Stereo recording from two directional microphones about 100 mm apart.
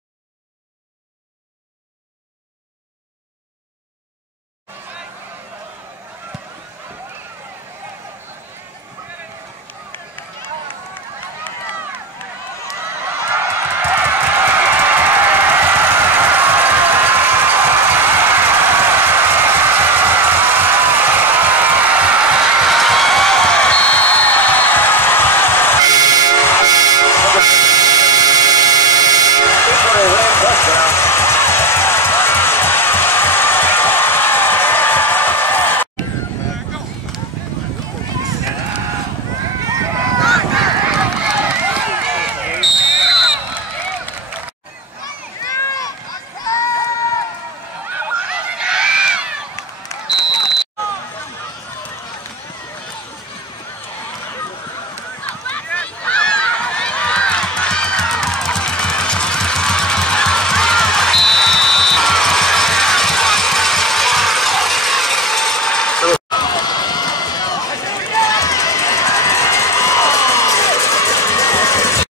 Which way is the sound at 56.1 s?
10° left (ahead or behind).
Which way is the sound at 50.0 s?
45° left (ahead or behind).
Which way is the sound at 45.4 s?
35° left (ahead or behind).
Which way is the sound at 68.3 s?
35° left (ahead or behind).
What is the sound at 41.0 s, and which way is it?
Run, 15° right (ahead or behind).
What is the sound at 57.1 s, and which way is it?
Music, 10° left (ahead or behind).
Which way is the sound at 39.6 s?
35° right (ahead or behind).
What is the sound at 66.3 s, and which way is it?
Run, 45° left (ahead or behind).